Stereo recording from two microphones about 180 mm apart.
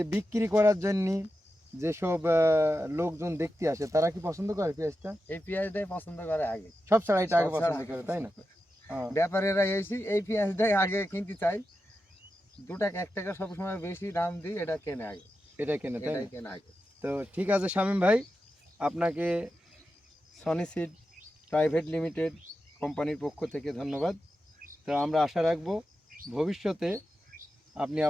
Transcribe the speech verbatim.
বিক্রি করার জন্য যেসব লোকজন দেখতে আসে তারা কি পছন্দ করে পেঁয়াজটা? এই পেঁয়াজটাই পছন্দ করে আগে, সব ছাড়া এটা আগে পছন্দ করে, তাই না? ব্যাপারীরা এসে এই পেঁয়াজটাই আগে কিনতে চাই, দু টাকা এক টাকা সবসময় বেশি দাম দিই, এটা কেনে আগে, এটা কেনে, তাই কেনে আগে। তো ঠিক আছে শামীম ভাই, আপনাকে সনি সিড প্রাইভেট লিমিটেড কোম্পানির পক্ষ থেকে ধন্যবাদ। তো আমরা আশা রাখবো ভবিষ্যতে আপনি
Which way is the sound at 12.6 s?
15° left (ahead or behind).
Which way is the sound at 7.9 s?
10° right (ahead or behind).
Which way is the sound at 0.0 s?
15° right (ahead or behind).